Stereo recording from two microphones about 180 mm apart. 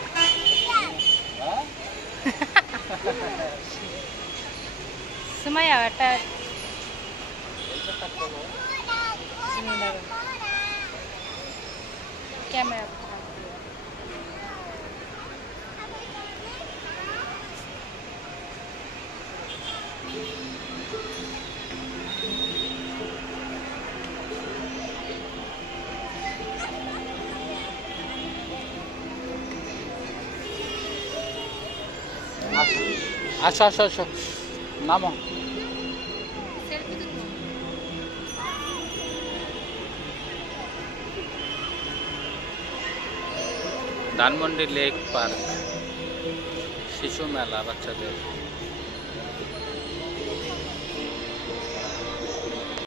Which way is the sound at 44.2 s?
Centre (ahead or behind).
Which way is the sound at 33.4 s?
20° left (ahead or behind).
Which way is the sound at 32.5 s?
35° left (ahead or behind).